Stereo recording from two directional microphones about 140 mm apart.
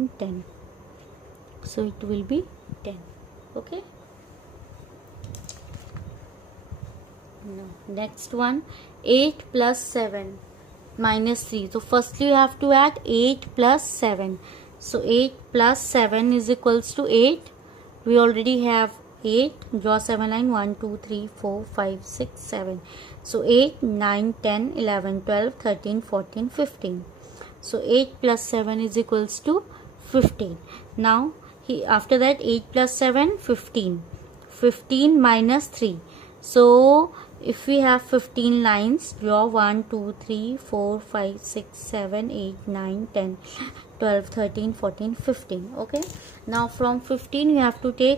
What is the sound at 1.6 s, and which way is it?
Speech, 45° right (ahead or behind).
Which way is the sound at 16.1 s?
45° right (ahead or behind).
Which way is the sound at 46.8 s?
40° right (ahead or behind).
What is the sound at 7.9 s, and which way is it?
A woman's voice, 40° right (ahead or behind).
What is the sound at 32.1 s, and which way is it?
A woman's voice, 40° right (ahead or behind).